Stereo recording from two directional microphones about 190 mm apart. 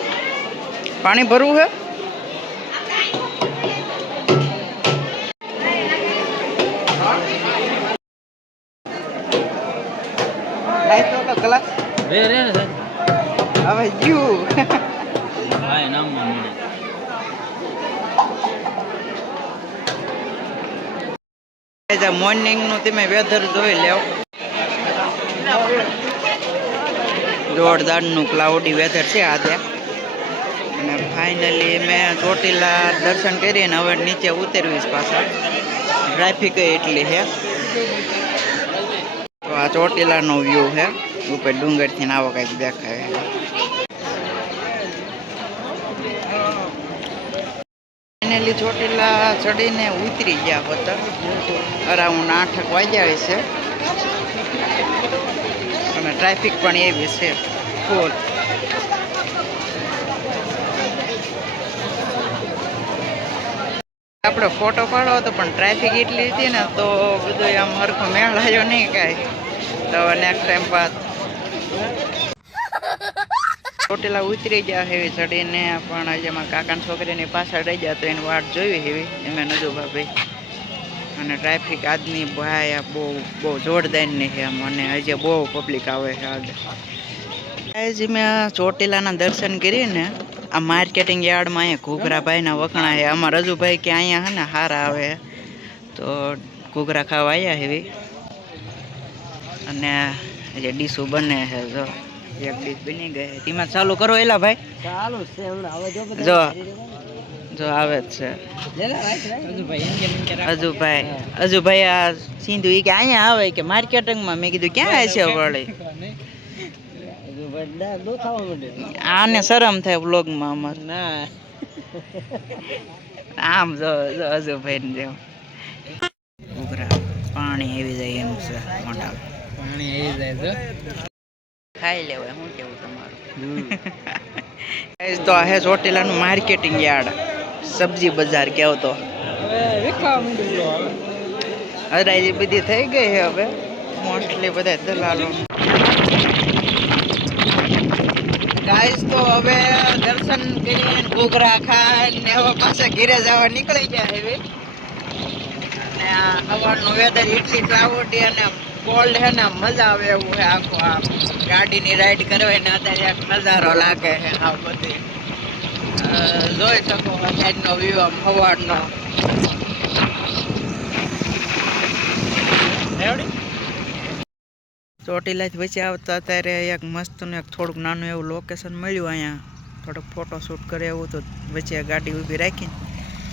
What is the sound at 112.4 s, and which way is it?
Speech, 20° right (ahead or behind).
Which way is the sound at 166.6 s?
70° right (ahead or behind).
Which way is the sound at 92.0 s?
5° left (ahead or behind).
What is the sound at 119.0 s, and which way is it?
Speech, 10° right (ahead or behind).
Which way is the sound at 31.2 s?
5° right (ahead or behind).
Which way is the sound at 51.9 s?
5° left (ahead or behind).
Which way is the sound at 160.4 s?
65° right (ahead or behind).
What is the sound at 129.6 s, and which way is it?
Speech, 70° right (ahead or behind).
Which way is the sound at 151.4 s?
50° right (ahead or behind).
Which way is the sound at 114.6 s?
5° right (ahead or behind).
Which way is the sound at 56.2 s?
Centre (ahead or behind).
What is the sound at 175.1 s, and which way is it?
Speech, 5° left (ahead or behind).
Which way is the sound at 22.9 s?
5° right (ahead or behind).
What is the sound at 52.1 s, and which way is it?
Speech, 20° left (ahead or behind).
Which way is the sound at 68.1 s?
Centre (ahead or behind).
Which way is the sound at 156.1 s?
70° right (ahead or behind).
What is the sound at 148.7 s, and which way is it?
Speech, 50° right (ahead or behind).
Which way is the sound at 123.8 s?
10° right (ahead or behind).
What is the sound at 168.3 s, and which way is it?
Speech, 60° right (ahead or behind).